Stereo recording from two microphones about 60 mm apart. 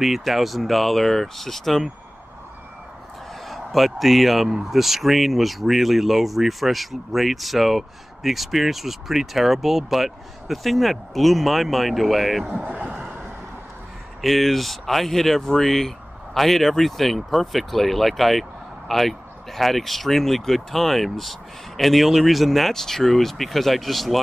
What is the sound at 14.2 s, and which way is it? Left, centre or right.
Speech, centre.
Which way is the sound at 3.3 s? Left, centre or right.
Centre.